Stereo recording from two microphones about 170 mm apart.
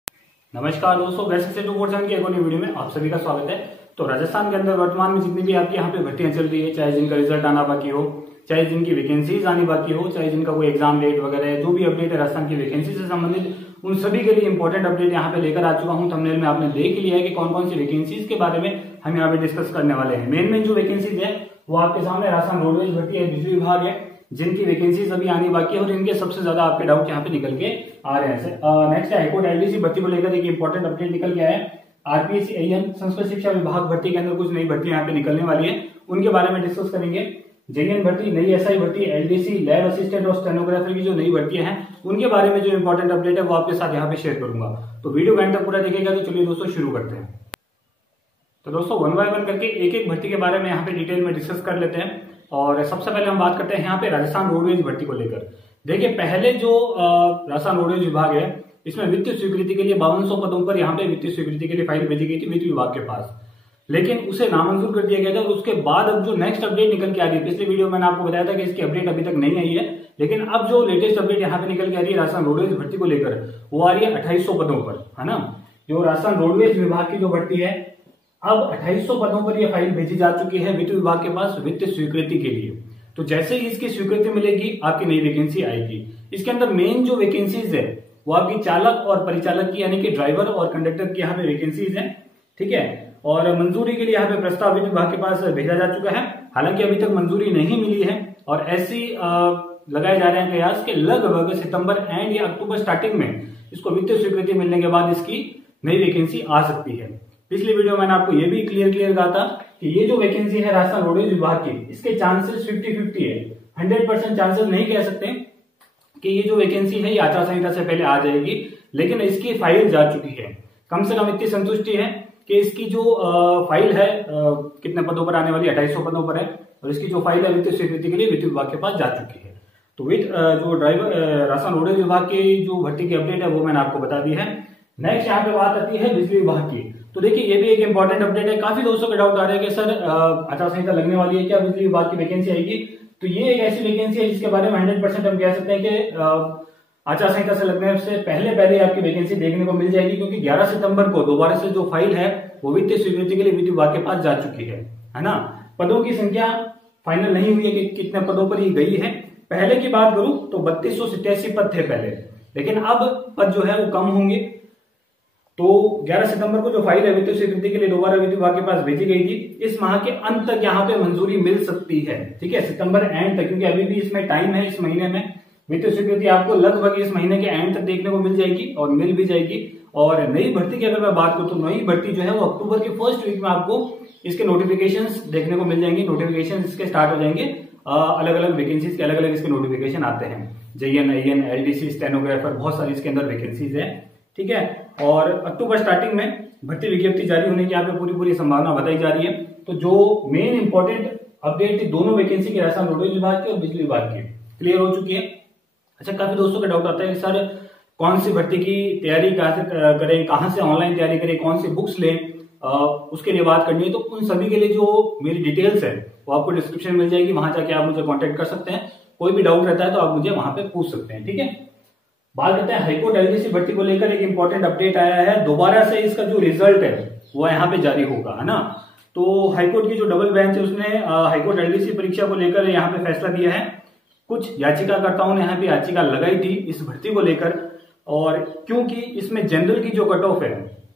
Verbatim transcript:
नमस्कार दोस्तों, बेसिक से टू फोर सेवन की एक और नई वीडियो में आप सभी का स्वागत है। तो राजस्थान के अंदर वर्तमान में जितनी भी आपकी यहाँ पे भर्तियां चल रही है, चाहे जिनका रिजल्ट आना बाकी हो, चाहे जिनकी वैकेंसीज आनी बाकी हो, चाहे जिनका कोई एग्जाम डेट वगैरह है, जो भी अपडेट है राजस्थान की वैकेंसी से संबंधित, उन सभी के लिए इंपॉर्टेंट अपडेट यहाँ पे लेकर आ चुका हूँ। थंबनेल में आपने देख लिया है कि कौन कौन सी वैकेंसीज के बारे में हम यहाँ पे डिस्कस करने वाले हैं। मेन मेन जो वैकेंसीज है वो आपके सामने राजस्थान रोडवेज भर्ती है, बिजली विभाग है, जिनकी वैकेंसीज अभी आनी बाकी है और इनके सबसे ज्यादा आपके डाउट यहाँ पे निकल के आ रहे हैं। नेक्स्ट हाईकोर्ट एलडीसी भर्ती को लेकर एक इंपॉर्टेंट अपडेट निकल के आया है। आरपीएससी एएन संस्कृत शिक्षा विभाग भर्ती के अंदर कुछ नई भर्ती यहाँ पे निकलने वाली है, उनके बारे में डिस्कस करेंगे। जेईएन भर्ती, नई एसआई भर्ती, एलडीसी, लैब असिस्टेंट और स्टेनोग्राफर की जो नई भर्तियां हैं उनके बारे में जो इंपॉर्टेंट अपडेट है वो आपके साथ यहाँ पे शेयर करूंगा। तो वीडियो घंटे तक पूरा देखेगा। तो चलिए दोस्तों शुरू करते हैं। तो दोस्तों वन बाय वन करके एक एक भर्ती के बारे में यहाँ पे डिटेल में डिस्कस कर लेते हैं। और सबसे पहले हम बात करते हैं यहाँ पे राजस्थान रोडवेज भर्ती को लेकर। देखिए, पहले जो राजस्थान रोडवेज विभाग है इसमें वित्तीय स्वीकृति के लिए बावन सौ पदों पर यहाँ पे वित्तीय स्वीकृति के लिए फाइल भेजी गई थी वित्त विभाग के पास, लेकिन उसे नामंजूर कर दिया गया था। और उसके बाद अब जो नेक्स्ट अपडेट निकल के आ रही है, पिछले वीडियो में मैंने आपको बताया था कि इसकी अपडेट अभी तक नहीं आई है, लेकिन अब जो लेटेस्ट अपडेट यहाँ पे निकल के आ रही है राजस्थान रोडवेज भर्ती को लेकर, वो आ रही है अट्ठाईस सौ पदों पर, है ना। जो राजस्थान रोडवेज विभाग की जो भर्ती है, अब अट्ठाईस सौ पदों पर यह फाइल भेजी जा चुकी है वित्त विभाग के पास वित्तीय स्वीकृति के लिए। तो जैसे ही इसकी स्वीकृति मिलेगी आपकी नई वैकेंसी आएगी। इसके अंदर मेन जो वैकेंसीज है वो आपकी चालक और परिचालक की, यानी कि ड्राइवर और कंडक्टर की यहाँ पे वैकेंसीज है, ठीक है। और मंजूरी के लिए यहाँ पे प्रस्ताव वित्त विभाग के पास भेजा जा चुका है। हालांकि अभी तक मंजूरी नहीं मिली है और ऐसी लगाए जा रहे हैं प्रयास के लगभग सितंबर एंड या अक्टूबर स्टार्टिंग में इसको वित्तीय स्वीकृति मिलने के बाद इसकी नई वैकेंसी आ सकती है। पिछली वीडियो मैंने आपको ये भी क्लियर क्लियर कहा था कि ये जो वैकेंसी है राजस्थान रोडवेज विभाग की, इसके चांसेस फिफ्टी फिफ्टी है। हंड्रेड परसेंट चांसेस नहीं कह सकते कि ये जो वैकेंसी है ये आचार संहिता से पहले आ जाएगी, लेकिन इसकी फाइल जा चुकी है। कम से कम इतनी संतुष्टि है कि इसकी जो फाइल है आ, कितने पदों पर आने वाली, अट्ठाईस सौ पदों पर है, और इसकी जो फाइल है वित्तीय स्वीकृति के लिए वित्त विभाग के पास जा चुकी है। तो वित्त जो ड्राइवर राजस्थान रोडवेज विभाग की जो भर्ती की अपडेट है वो मैंने आपको बता दी है। नेक्स्ट यहाँ पे बात आती है बिजली विभाग की। तो देखिए, ये भी एक इंपॉर्टेंट अपडेट है। काफी दोस्तों के डाउट आ रहे हैं कि सर आचार संहिता लगने वाली है, क्या बिजली विभाग की वैकेंसी आएगी? तो ये एक ऐसी वैकेंसी है जिसके बारे में हंड्रेड परसेंट हम कह सकते हैं कि आचार संहिता से लगने से पहले पहले आपकी वैकेंसी देखने को मिल जाएगी, क्योंकि ग्यारह सितंबर को दोबारा से जो फाइल है वो वित्तीय स्वीकृति के लिए वित्त विभाग के पास जा चुकी है, है ना। पदों की संख्या फाइनल नहीं हुई है कि कितने पदों पर ही गई है। पहले की बात करूं तो बत्तीस सौ सत्तासी पद थे पहले, लेकिन अब पद जो है वो कम होंगे। तो ग्यारह सितंबर को जो फाइल है वित्तीय स्वीकृति के लिए दोबारा वित्त विभाग के पास भेजी गई थी, इस माह के अंत तक यहाँ पे मंजूरी मिल सकती है, ठीक है, सितंबर एंड तक, क्योंकि अभी भी इसमें टाइम है। इस महीने में वित्तीय स्वीकृति आपको लगभग इस महीने के एंड तक देखने को मिल जाएगी और मिल भी जाएगी। और नई भर्ती की अगर मैं बात करूं तो नई भर्ती जो है वो अक्टूबर के फर्स्ट वीक में आपको इसके नोटिफिकेशंस देखने को मिल जाएंगे। नोटिफिकेशन इसके स्टार्ट हो जाएंगे, अलग अलग वैकेंसीज के अलग अलग इसके नोटिफिकेशन आते हैं। जेईएन, एएन, एलडीसी, स्टेनोग्राफर, बहुत सारी इसके अंदर वैकेंसीज है, ठीक है। और अक्टूबर स्टार्टिंग में भर्ती विज्ञप्ति जारी होने की यहाँ पे पूरी पूरी संभावना बताई जा रही है। तो जो मेन इंपॉर्टेंट अपडेट थी दोनों वैकेंसी की, राजस्थान रोडवेज विभाग की और बिजली विभाग की, क्लियर हो चुकी है। अच्छा, काफी दोस्तों का डाउट आता है कि सर कौन सी भर्ती की तैयारी कहाँ से करें, कहाँ से ऑनलाइन तैयारी करें, कौन सी बुक्स लें, आ, उसके लिए बात करनी है। तो उन सभी के लिए जो मेरी डिटेल्स है वो आपको डिस्क्रिप्शन मिल जाएगी, वहां जाके आप मुझे कॉन्टेक्ट कर सकते हैं। कोई भी डाउट रहता है तो आप मुझे वहां पे पूछ सकते हैं, ठीक है। बात करते हैं हाईकोर्ट एलडीसी भर्ती को लेकर एक इंपॉर्टेंट अपडेट आया है। दोबारा से इसका जो रिजल्ट है वो यहाँ पे जारी होगा, है ना। तो हाईकोर्ट की जो डबल बेंच है उसने हाईकोर्ट एलडीसी परीक्षा को लेकर यहाँ पे फैसला दिया है। कुछ याचिकाकर्ताओं ने यहाँ पे याचिका लगाई थी इस भर्ती को लेकर, और क्योंकि इसमें जनरल की जो कट ऑफ है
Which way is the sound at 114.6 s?
15° right (ahead or behind).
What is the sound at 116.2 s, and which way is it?
A man's voice, centre (ahead or behind).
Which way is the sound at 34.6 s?
10° right (ahead or behind).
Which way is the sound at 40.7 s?
Centre (ahead or behind).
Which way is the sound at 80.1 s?
10° right (ahead or behind).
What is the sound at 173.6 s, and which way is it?
A man's voice, 10° right (ahead or behind).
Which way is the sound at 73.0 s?
5° left (ahead or behind).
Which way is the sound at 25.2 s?
5° left (ahead or behind).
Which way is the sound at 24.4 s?
20° left (ahead or behind).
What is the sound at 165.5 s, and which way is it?
A man's voice, 5° right (ahead or behind).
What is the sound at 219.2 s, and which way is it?
A man's voice, 5° right (ahead or behind).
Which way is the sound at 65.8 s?
5° left (ahead or behind).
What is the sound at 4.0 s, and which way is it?
A man's voice, 10° left (ahead or behind).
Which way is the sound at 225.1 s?
Centre (ahead or behind).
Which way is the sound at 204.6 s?
15° right (ahead or behind).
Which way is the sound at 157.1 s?
15° right (ahead or behind).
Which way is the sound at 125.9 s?
15° left (ahead or behind).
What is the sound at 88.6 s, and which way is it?
A man's voice, 5° right (ahead or behind).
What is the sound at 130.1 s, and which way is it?
A man's voice, 5° left (ahead or behind).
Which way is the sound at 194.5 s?
5° right (ahead or behind).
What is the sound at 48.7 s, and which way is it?
A man's voice, centre (ahead or behind).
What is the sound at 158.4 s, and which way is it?
A man's voice, centre (ahead or behind).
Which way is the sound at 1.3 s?
10° left (ahead or behind).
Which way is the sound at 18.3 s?
Centre (ahead or behind).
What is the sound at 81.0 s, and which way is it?
Speech, centre (ahead or behind).